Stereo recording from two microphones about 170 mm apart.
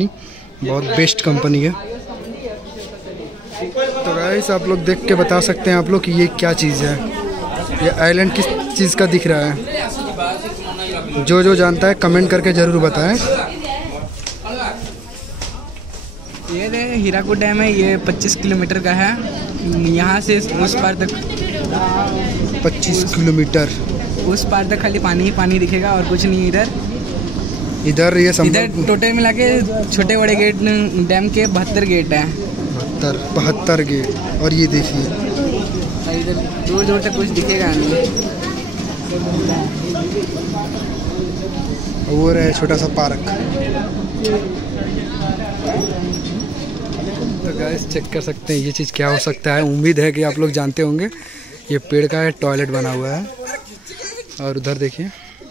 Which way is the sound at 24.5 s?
40° right (ahead or behind).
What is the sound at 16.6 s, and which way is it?
Speech, 50° right (ahead or behind).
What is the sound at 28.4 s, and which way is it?
Speech, 55° right (ahead or behind).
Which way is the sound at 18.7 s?
45° right (ahead or behind).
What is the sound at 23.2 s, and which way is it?
Speech, 15° left (ahead or behind).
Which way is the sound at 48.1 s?
Centre (ahead or behind).